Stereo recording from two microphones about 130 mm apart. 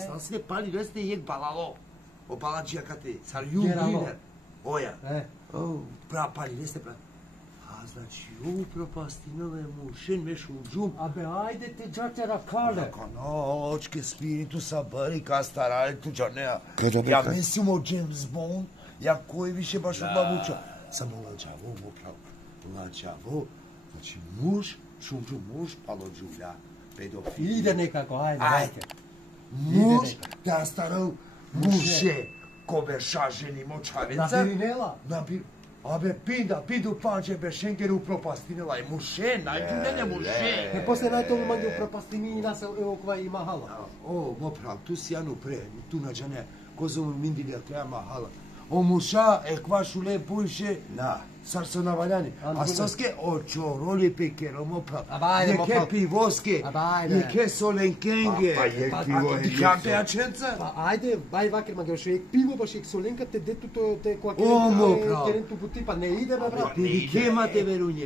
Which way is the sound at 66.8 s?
20° right (ahead or behind).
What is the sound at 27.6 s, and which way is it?
Speech, 60° left (ahead or behind).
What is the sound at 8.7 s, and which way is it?
Speech, 5° right (ahead or behind).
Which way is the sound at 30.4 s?
40° right (ahead or behind).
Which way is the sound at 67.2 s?
5° right (ahead or behind).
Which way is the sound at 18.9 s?
10° left (ahead or behind).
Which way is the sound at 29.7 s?
25° right (ahead or behind).